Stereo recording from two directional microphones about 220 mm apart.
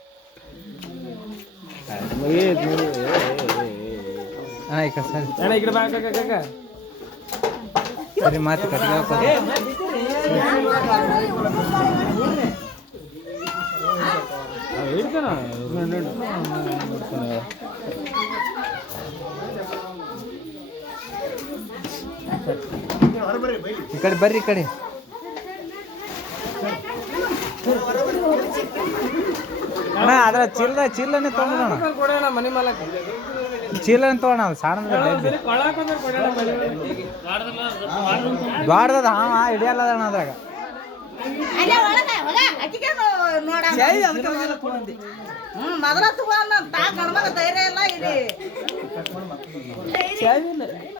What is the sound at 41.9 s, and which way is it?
A child's voice, centre (ahead or behind).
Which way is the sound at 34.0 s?
Centre (ahead or behind).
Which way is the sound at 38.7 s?
Centre (ahead or behind).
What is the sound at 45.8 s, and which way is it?
A child's voice, centre (ahead or behind).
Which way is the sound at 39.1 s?
10° left (ahead or behind).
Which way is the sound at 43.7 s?
15° left (ahead or behind).